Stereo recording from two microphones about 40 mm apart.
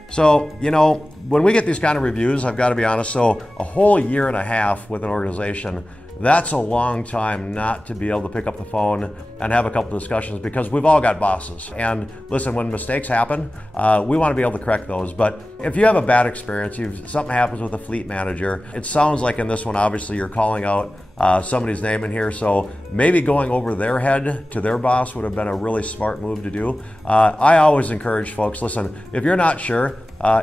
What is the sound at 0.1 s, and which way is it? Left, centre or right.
Speech, left.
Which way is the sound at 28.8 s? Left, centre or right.
Left.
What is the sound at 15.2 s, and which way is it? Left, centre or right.
Speech, left.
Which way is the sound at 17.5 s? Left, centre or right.
Left.